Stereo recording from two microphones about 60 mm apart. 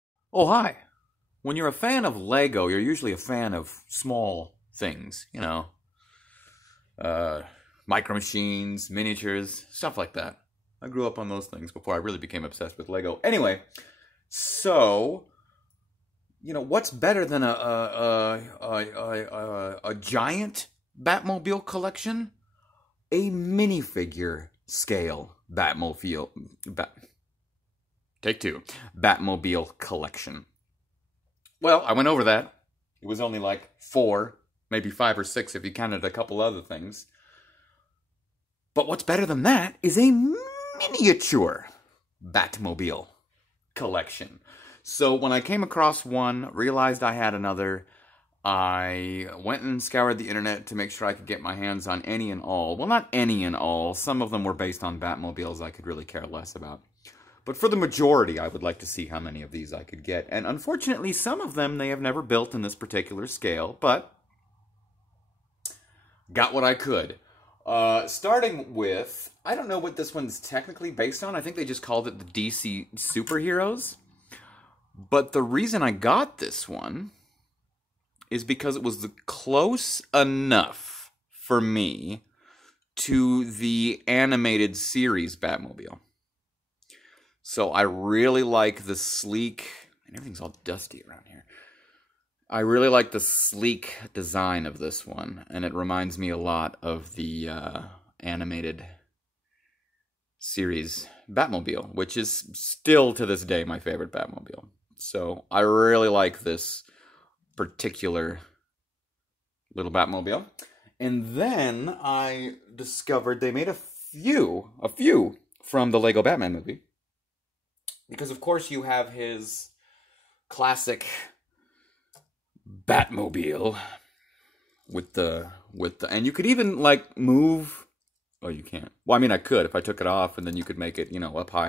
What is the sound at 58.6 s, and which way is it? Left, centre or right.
Speech, left.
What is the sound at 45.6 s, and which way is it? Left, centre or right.
Speech, left.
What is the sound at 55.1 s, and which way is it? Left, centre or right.
Speech, left.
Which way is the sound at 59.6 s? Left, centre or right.
Left.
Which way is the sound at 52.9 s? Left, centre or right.
Left.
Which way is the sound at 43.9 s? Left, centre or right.
Left.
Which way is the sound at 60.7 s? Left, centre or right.
Left.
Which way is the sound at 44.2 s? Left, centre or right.
Left.